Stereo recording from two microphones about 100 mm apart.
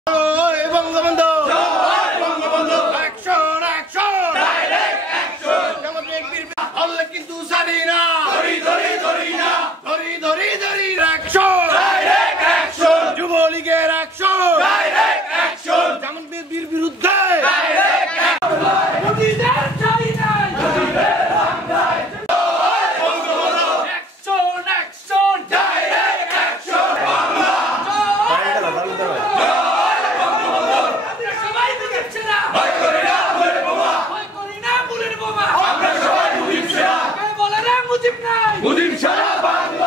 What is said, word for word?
মুজিব ছাড়া বাংলা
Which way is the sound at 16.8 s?
25° right (ahead or behind).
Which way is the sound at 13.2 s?
20° right (ahead or behind).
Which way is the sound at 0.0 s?
15° right (ahead or behind).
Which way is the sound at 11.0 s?
15° right (ahead or behind).